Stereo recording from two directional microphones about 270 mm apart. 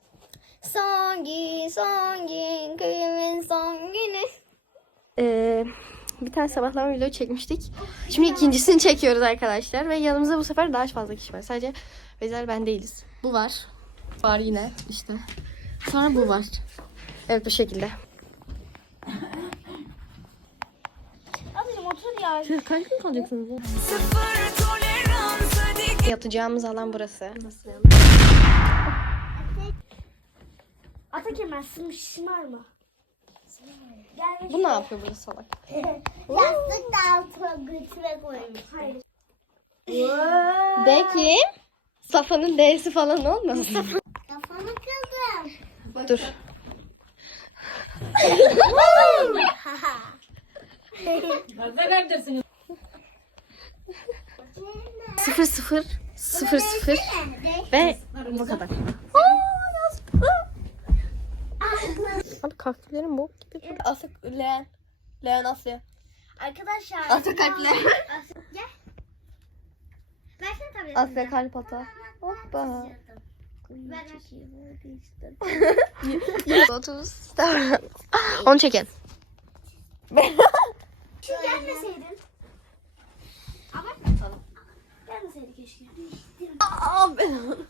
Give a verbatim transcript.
Son gün, son gün, köyümün son günü. Ee, bir tane sabahlar video çekmiştik. Şimdi ikincisini çekiyoruz arkadaşlar. Ve yanımızda bu sefer daha fazla kişi var. Sadece Vezel ben değiliz. Bu var. Var yine işte. Sonra bu var. Evet bu şekilde. Ablacığım otur ya. Siz kaç gün kalacaksınız ya? Yatacağımız alan burası. Nasıl yani? Atakemen şımar mı? Bu ne yapıyor burada salak? Yastık da altına götüre koymuş. Hayır. De ki Safa'nın D'si falan olmasın? Kafanı kızım. Dur. Sıfır sıfır sıfır sıfır ve bu kadar. Abi kahvelerin bok gibi. Aslı Leğen. Leğen Aslı. Arkadaşlar. Aslı kalpler. Gel. Versene tabii. Aslı kalp ata. Hoppa. otuz. Onu çekin. Şimdi gelmeseydin. Ama gelmeseydi keşke. Aa ben.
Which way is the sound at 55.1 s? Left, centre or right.
Centre.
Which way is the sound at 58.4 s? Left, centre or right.
Centre.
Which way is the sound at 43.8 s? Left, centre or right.
Centre.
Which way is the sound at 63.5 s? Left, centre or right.
Centre.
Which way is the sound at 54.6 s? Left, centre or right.
Centre.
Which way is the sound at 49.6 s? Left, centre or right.
Centre.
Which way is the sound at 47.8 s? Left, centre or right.
Centre.